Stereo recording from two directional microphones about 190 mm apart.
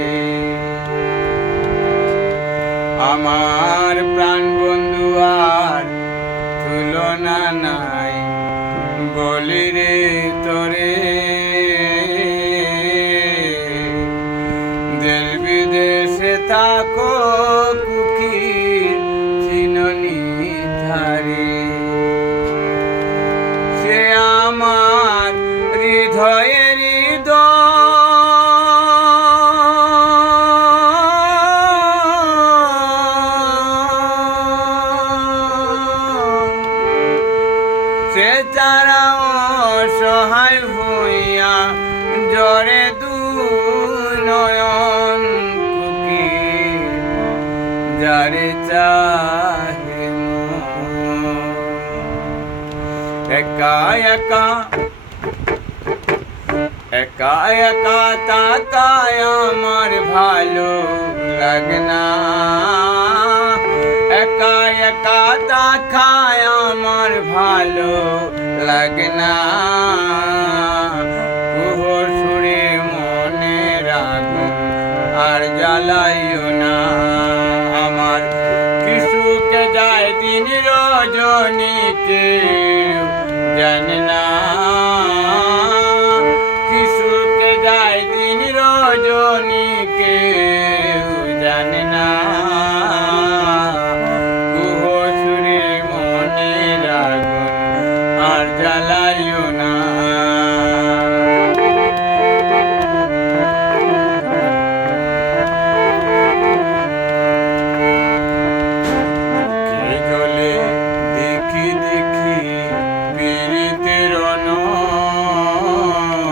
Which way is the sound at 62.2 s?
10° left (ahead or behind).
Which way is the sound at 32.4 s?
15° left (ahead or behind).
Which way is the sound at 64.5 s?
15° left (ahead or behind).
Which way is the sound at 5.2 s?
15° left (ahead or behind).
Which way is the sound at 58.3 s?
10° left (ahead or behind).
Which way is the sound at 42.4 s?
15° left (ahead or behind).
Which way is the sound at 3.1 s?
10° left (ahead or behind).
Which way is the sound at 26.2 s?
10° left (ahead or behind).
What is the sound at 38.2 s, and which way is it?
Music, 15° left (ahead or behind).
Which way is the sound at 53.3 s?
15° left (ahead or behind).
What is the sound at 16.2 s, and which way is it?
Music, 15° left (ahead or behind).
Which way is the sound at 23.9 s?
15° left (ahead or behind).